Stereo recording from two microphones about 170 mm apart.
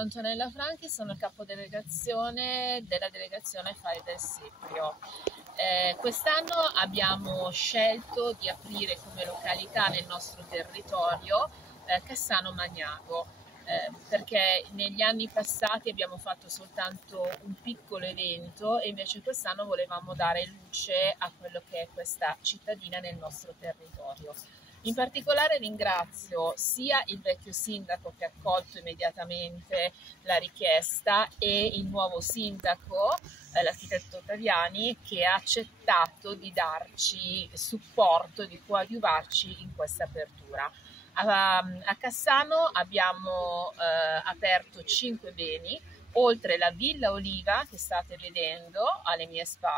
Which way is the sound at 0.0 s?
15° left (ahead or behind).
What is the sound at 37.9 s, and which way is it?
Speech, 10° left (ahead or behind).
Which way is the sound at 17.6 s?
15° left (ahead or behind).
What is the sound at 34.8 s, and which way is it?
Speech, 20° left (ahead or behind).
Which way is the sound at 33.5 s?
10° left (ahead or behind).